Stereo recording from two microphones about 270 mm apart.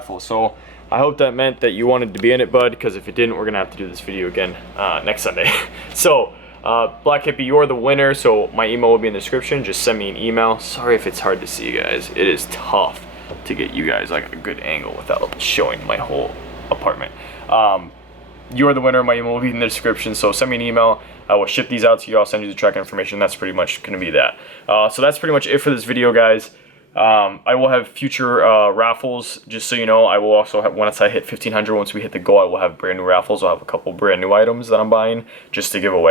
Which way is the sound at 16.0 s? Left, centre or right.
Left.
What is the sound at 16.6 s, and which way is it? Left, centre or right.
Speech, centre.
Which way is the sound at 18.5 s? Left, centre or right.
Centre.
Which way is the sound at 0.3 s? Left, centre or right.
Centre.